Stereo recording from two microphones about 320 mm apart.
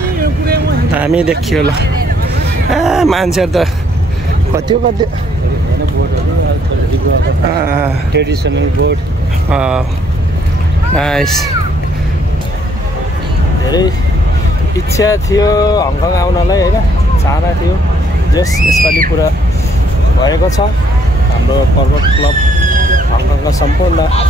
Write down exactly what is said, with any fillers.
हामी देखियो ल ए मान्छेहरु त कति कति ट्रेडिसनल बोट नाइस धेरै इच्छा थियो हङकङ आउनलाई हैन चाहना थियो जस यसपालि पुरा भएको छ हाम्रो पर्वत क्लब हङकङका सम्पूर्ण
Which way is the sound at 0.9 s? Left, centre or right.
Centre.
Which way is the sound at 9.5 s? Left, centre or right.
Centre.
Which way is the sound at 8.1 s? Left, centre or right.
Right.